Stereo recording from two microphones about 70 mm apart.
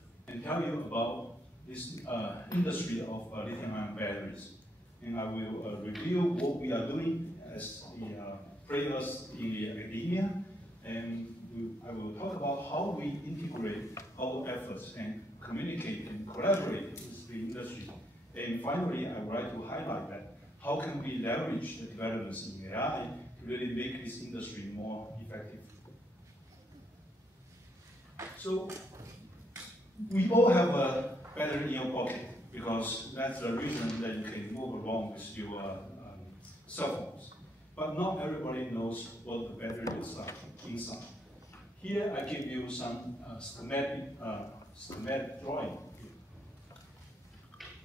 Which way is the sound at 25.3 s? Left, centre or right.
Left.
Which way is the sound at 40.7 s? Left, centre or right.
Left.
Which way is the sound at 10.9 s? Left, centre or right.
Left.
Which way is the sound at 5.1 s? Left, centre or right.
Left.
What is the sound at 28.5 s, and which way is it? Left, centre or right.
A man's voice, left.